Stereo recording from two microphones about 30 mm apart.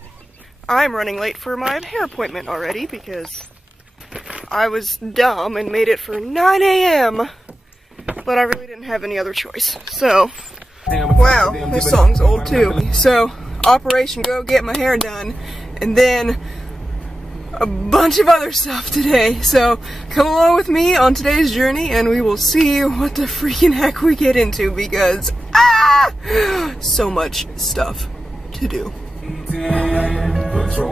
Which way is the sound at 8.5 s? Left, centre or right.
Centre.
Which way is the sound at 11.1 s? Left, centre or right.
Left.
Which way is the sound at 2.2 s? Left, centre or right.
Centre.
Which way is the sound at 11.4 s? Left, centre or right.
Centre.